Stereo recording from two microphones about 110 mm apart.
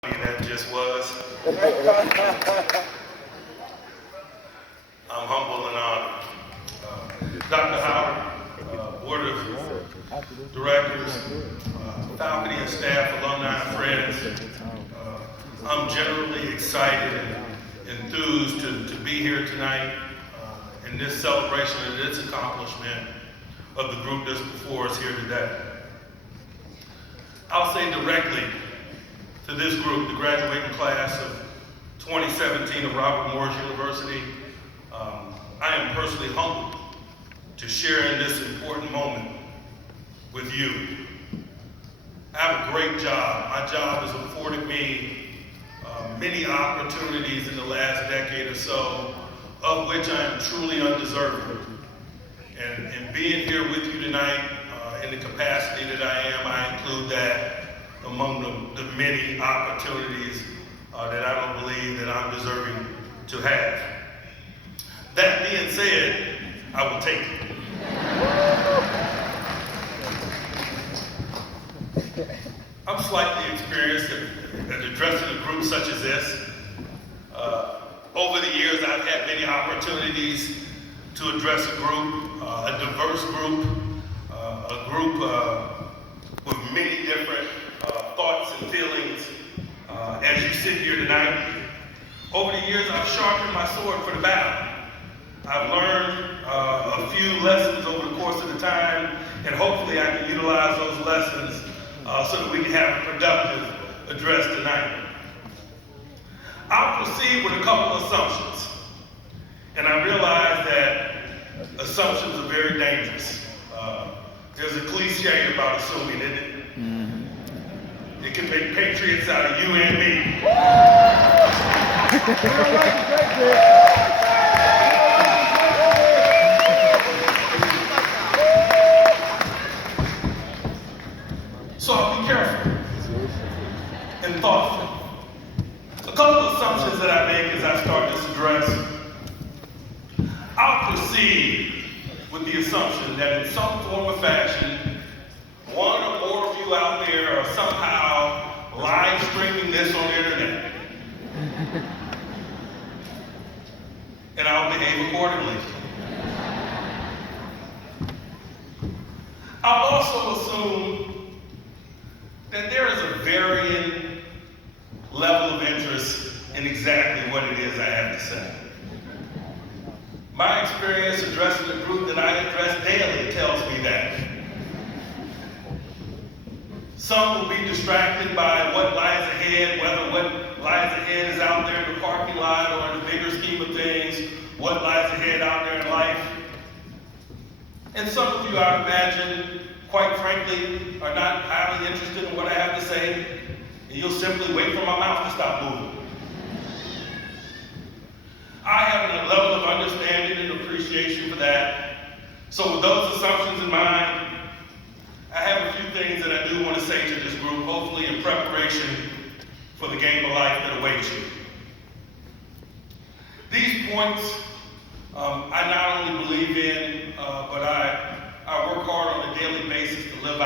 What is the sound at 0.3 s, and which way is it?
A man's voice, 5° right (ahead or behind).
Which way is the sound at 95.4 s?
30° right (ahead or behind).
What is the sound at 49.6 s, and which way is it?
A man's voice, 5° right (ahead or behind).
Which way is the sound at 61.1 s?
10° right (ahead or behind).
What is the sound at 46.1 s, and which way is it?
A man's voice, 5° right (ahead or behind).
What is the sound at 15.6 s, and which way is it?
Speech, 5° right (ahead or behind).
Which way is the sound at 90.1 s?
25° right (ahead or behind).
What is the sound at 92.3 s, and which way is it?
A man's voice, 25° right (ahead or behind).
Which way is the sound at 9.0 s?
5° right (ahead or behind).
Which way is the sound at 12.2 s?
5° right (ahead or behind).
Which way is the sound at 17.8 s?
5° right (ahead or behind).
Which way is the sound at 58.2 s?
5° right (ahead or behind).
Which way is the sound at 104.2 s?
25° right (ahead or behind).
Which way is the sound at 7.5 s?
10° right (ahead or behind).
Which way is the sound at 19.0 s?
10° right (ahead or behind).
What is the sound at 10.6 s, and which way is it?
Speech, 10° right (ahead or behind).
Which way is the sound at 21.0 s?
10° right (ahead or behind).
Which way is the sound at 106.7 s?
25° right (ahead or behind).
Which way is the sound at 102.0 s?
25° right (ahead or behind).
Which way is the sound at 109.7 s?
30° right (ahead or behind).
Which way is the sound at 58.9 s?
10° right (ahead or behind).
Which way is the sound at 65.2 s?
5° right (ahead or behind).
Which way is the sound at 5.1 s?
10° right (ahead or behind).